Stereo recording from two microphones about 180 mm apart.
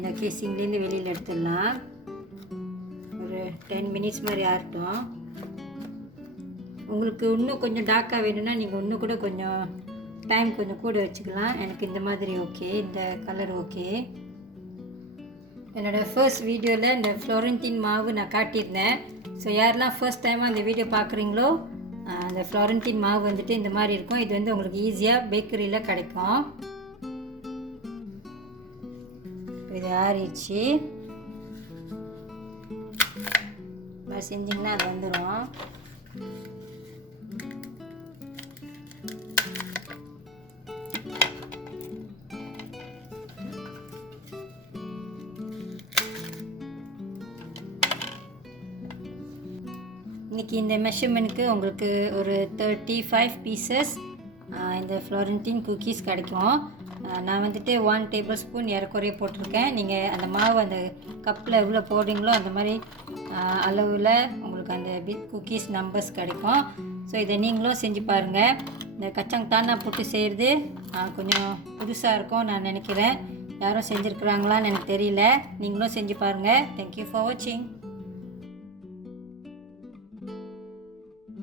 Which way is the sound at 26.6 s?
Centre (ahead or behind).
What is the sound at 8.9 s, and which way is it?
A woman's voice, 35° right (ahead or behind).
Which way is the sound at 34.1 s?
55° right (ahead or behind).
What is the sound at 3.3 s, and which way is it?
Speech, 60° right (ahead or behind).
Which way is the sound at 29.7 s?
45° right (ahead or behind).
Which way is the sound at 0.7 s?
40° right (ahead or behind).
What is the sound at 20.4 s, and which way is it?
A woman's voice, 65° right (ahead or behind).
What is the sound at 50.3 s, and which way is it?
A woman's voice, 60° right (ahead or behind).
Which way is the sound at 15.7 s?
65° right (ahead or behind).